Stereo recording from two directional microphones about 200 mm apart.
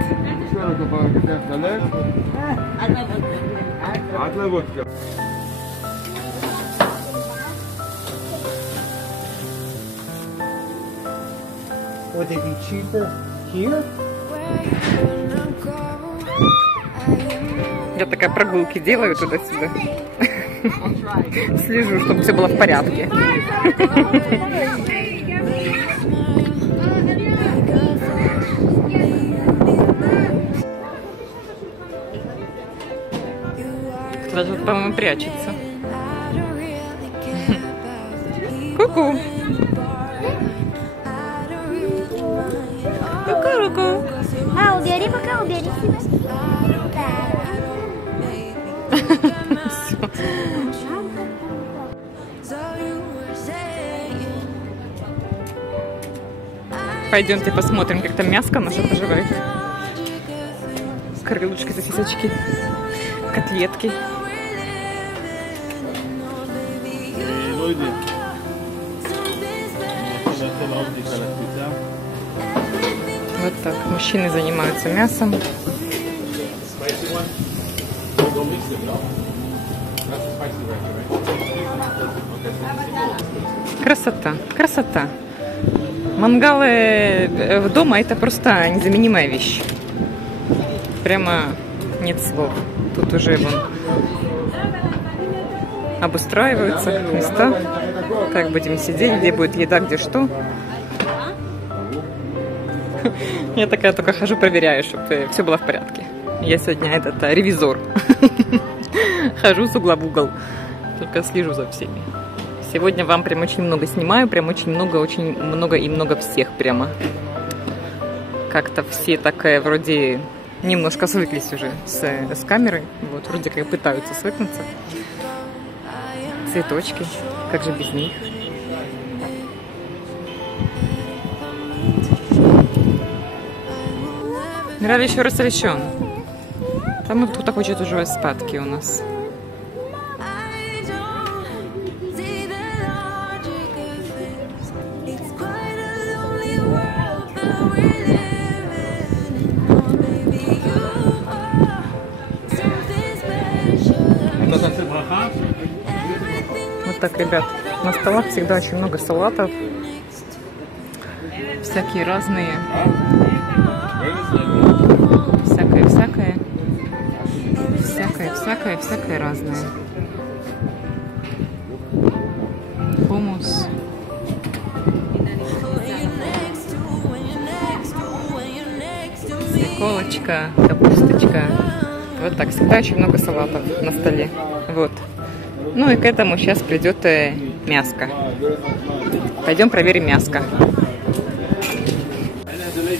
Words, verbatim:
שואל אותו פעם כתב את הלב? עד לבודקה. עד לבודקה. Would they be cheaper here? Я такая прогулки делаю туда-сюда. Слежу, чтобы все было в порядке. Кто-то, по-моему, прячется. Ку-ку. Ку-ку-ку. А, убери пока, убери себя. Пойдемте посмотрим, как там мяско наше поживает. Крылышки, сосисочки, котлетки. Вот так. Мужчины занимаются мясом. Красота, красота. Мангалы дома это просто незаменимая вещь. Прямо нет слов. Тут уже вон обустраиваются места. Как будем сидеть, где будет еда, где что. Я такая только хожу, проверяю, чтобы все было в порядке. Я сегодня этот а, ревизор. Хожу с угла в угол. Только слежу за всеми. Сегодня вам прям очень много снимаю. Прям очень много, очень много и много всех прямо. Как-то все такая вроде немножко свыклись уже с, с камерой. Вот, вроде как пытаются свыкнуться. Цветочки. Как же без них? Мираль еще разрешен. Там кто-то хочет уже спадки у нас. Вот так, ребят, на столах всегда очень много салатов. Всякие разные. Всякое-всякое. Всякое-всякое, всякое разное. Хумус. Свеколочка, капусточка. Вот так, всегда очень много салатов на столе. Вот. Ну и к этому сейчас придет э, мяско. Пойдем проверим мяско.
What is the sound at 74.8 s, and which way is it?
Speech, 15° left (ahead or behind).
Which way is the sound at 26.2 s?
Centre (ahead or behind).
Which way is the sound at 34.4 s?
Centre (ahead or behind).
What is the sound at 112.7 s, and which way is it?
Speech, 5° left (ahead or behind).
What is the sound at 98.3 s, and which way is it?
Speech, 10° left (ahead or behind).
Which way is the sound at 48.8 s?
5° left (ahead or behind).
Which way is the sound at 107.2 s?
5° left (ahead or behind).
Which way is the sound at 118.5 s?
5° left (ahead or behind).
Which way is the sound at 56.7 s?
Centre (ahead or behind).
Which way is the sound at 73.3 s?
Centre (ahead or behind).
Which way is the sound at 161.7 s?
Centre (ahead or behind).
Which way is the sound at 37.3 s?
Centre (ahead or behind).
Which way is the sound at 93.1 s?
10° left (ahead or behind).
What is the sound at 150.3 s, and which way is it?
Music, centre (ahead or behind).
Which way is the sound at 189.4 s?
15° left (ahead or behind).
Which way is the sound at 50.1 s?
10° left (ahead or behind).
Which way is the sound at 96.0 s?
10° left (ahead or behind).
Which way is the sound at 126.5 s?
Centre (ahead or behind).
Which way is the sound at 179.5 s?
Centre (ahead or behind).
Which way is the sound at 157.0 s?
15° left (ahead or behind).